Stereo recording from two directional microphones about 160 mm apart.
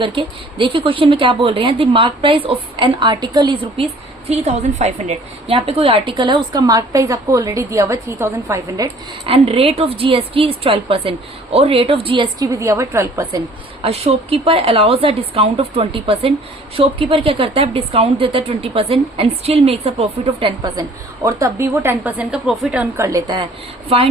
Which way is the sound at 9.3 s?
35° right (ahead or behind).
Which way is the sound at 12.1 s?
30° right (ahead or behind).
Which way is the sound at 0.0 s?
30° right (ahead or behind).